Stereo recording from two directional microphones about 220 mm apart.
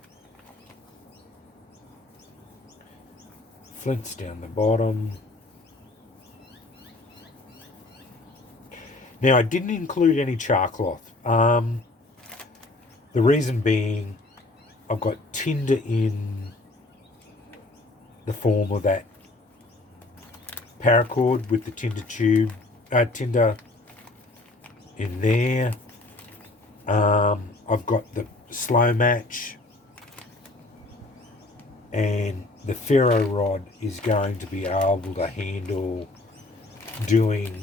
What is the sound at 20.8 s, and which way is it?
Speech, 35° left (ahead or behind).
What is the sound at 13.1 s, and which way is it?
Speech, 35° left (ahead or behind).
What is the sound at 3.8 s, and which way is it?
Speech, 35° left (ahead or behind).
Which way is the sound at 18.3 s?
35° left (ahead or behind).